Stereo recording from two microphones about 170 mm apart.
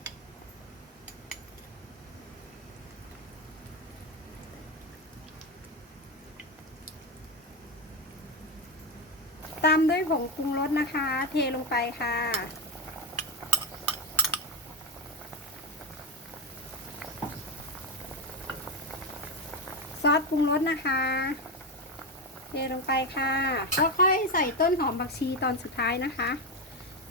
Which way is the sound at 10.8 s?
75° left (ahead or behind).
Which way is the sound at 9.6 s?
80° left.